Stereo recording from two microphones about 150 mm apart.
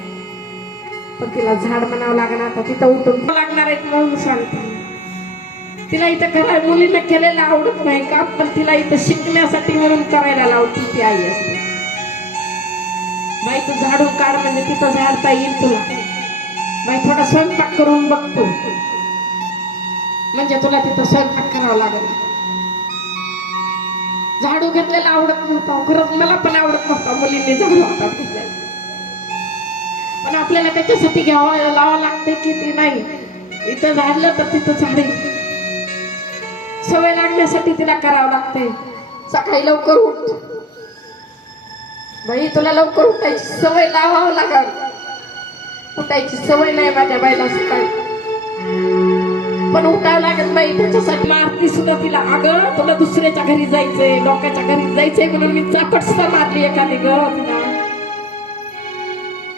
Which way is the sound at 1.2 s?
25° left (ahead or behind).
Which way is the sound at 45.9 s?
20° left (ahead or behind).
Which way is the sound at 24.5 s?
60° left (ahead or behind).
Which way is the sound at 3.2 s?
60° left (ahead or behind).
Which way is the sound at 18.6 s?
55° left (ahead or behind).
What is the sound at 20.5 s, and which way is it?
A woman's voice, 70° left (ahead or behind).